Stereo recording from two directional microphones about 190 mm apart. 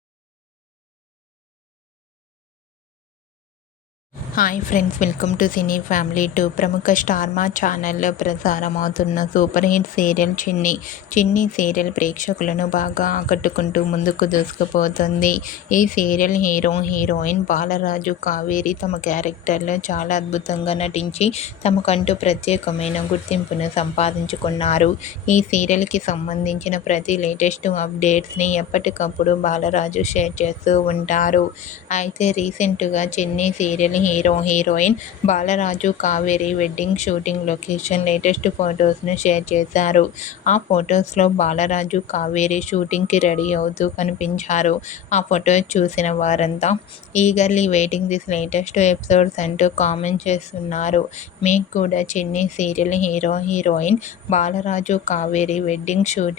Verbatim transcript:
Hi friends, welcome to cine family two. ప్రముఖ star మా ఛానల్లో ప్రసారమవుతున్న సూపర్ హిట్ సీరియల్ చిన్ని. చిన్ని సీరియల్ ప్రేక్షకులను బాగా ఆకట్టుకుంటూ ముందుకు దూసుకుపోతుంది. ఈ serial hero, heroine Balaraju, Kaveri తమ క్యారెక్టర్లో చాలా అద్భుతంగా నటించి తమకంటూ ప్రత్యేకమైన గుర్తింపును సంపాదించుకున్నారు. ఈ సీరియల్కి సంబంధించిన ప్రతి లేటెస్ట్ అప్డేట్స్ని ఎప్పటికప్పుడు బాలరాజు షేర్ చేస్తూ ఉంటారు. అయితే రీసెంట్గా చిన్ని serial hero, heroine Balaraju, Kaveri wedding shooting location latest ఫొటోస్ను share చేశారు. ఆ ఫొటోస్లో బాలరాజు, కావేరి షూటింగ్కి రెడీ అవుతూ కనిపించారు. ఆ ఫొటోస్ చూసిన వారంతా eagerly waiting this latest episodes అంటూ కామెంట్ చేస్తున్నారు. మీకు కూడా చిన్ని serial hero, heroine Balaraju, Kaveri wedding shooting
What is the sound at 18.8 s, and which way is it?
A woman's voice, 40° left (ahead or behind).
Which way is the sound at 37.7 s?
40° left (ahead or behind).